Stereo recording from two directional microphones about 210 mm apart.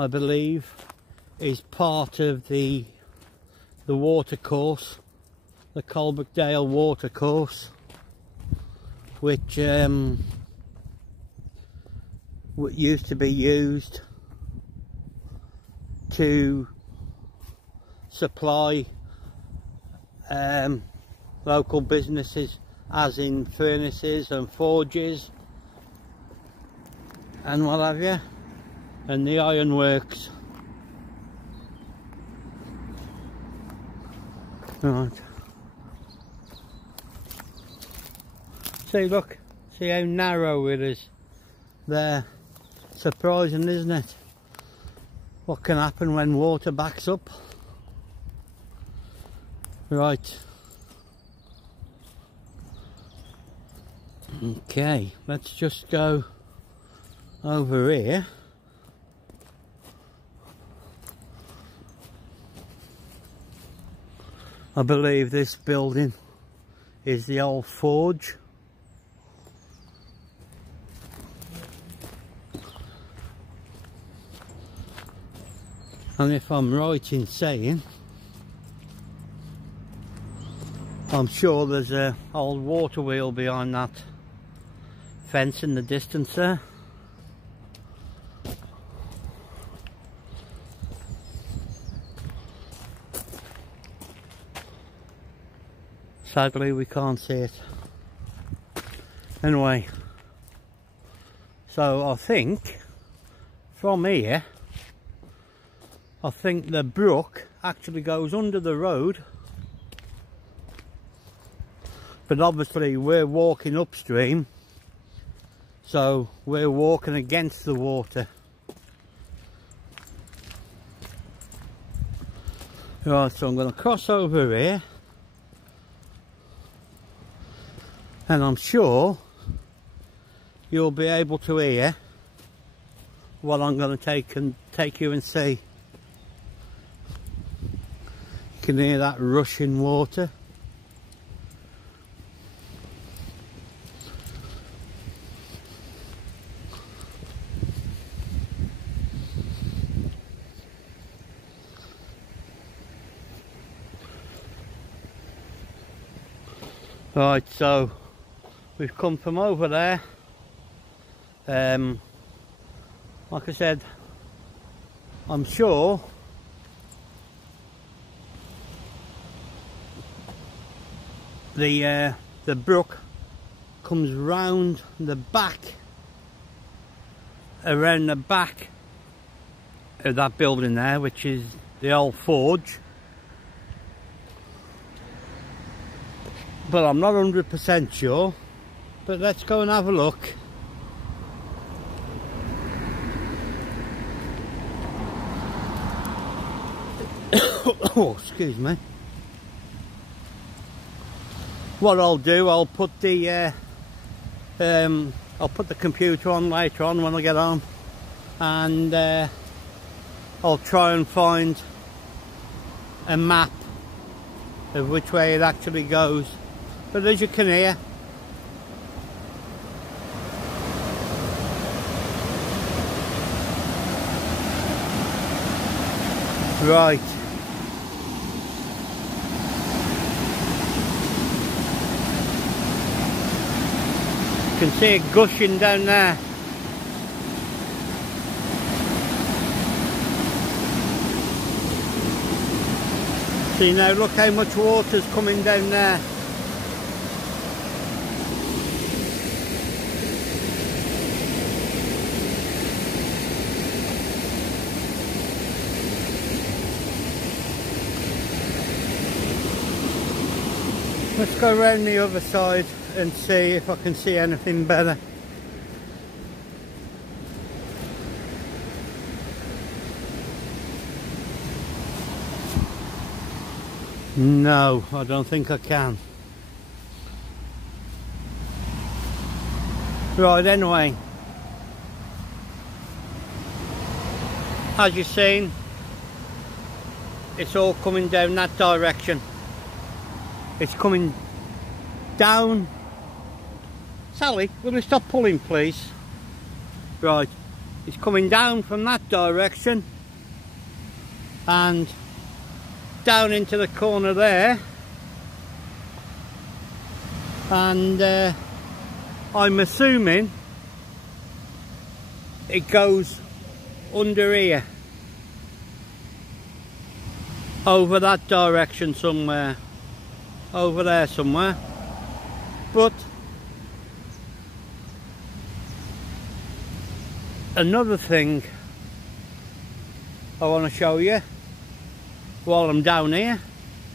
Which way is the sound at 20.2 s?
20° left (ahead or behind).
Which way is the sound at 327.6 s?
10° left (ahead or behind).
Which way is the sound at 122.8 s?
15° left (ahead or behind).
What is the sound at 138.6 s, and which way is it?
Speech, 15° left (ahead or behind).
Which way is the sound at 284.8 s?
5° left (ahead or behind).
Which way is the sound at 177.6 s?
10° left (ahead or behind).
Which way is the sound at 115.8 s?
20° left (ahead or behind).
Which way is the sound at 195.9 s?
25° right (ahead or behind).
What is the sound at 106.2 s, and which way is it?
Speech, 10° left (ahead or behind).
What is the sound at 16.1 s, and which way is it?
Speech, 20° left (ahead or behind).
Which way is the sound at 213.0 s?
20° left (ahead or behind).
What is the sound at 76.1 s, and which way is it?
Speech, 25° left (ahead or behind).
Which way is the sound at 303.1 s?
5° left (ahead or behind).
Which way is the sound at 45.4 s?
15° left (ahead or behind).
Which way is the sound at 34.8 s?
15° left (ahead or behind).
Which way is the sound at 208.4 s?
20° left (ahead or behind).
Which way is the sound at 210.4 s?
15° left (ahead or behind).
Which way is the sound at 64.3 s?
10° left (ahead or behind).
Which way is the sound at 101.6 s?
10° left (ahead or behind).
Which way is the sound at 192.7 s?
50° right (ahead or behind).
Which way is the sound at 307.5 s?
25° left (ahead or behind).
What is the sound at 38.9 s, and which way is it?
Speech, 10° left (ahead or behind).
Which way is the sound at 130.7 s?
20° left (ahead or behind).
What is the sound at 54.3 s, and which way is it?
Speech, 20° left (ahead or behind).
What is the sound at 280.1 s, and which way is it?
Speech, 15° left (ahead or behind).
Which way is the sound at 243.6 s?
15° left (ahead or behind).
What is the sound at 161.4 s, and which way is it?
Speech, 5° left (ahead or behind).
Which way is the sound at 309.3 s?
10° left (ahead or behind).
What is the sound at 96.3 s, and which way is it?
Speech, 5° left (ahead or behind).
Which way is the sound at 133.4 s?
10° left (ahead or behind).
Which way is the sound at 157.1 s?
5° left (ahead or behind).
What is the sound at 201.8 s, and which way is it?
Speech, 15° left (ahead or behind).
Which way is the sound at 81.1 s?
20° left (ahead or behind).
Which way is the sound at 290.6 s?
10° left (ahead or behind).